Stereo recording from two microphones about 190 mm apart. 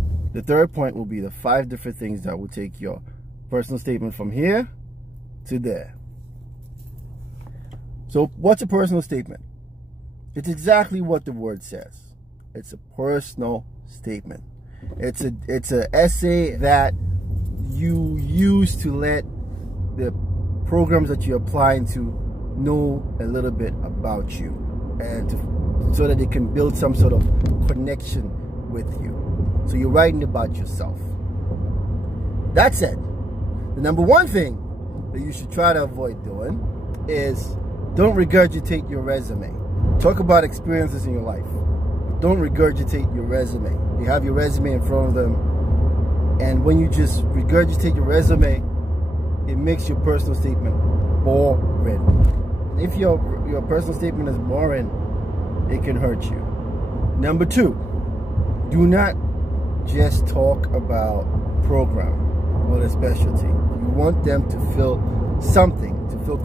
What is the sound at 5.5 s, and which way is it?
Speech, 40° right (ahead or behind).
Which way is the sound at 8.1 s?
40° right (ahead or behind).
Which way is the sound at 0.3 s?
40° right (ahead or behind).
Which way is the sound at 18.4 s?
45° right (ahead or behind).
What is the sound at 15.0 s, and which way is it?
Speech, 45° right (ahead or behind).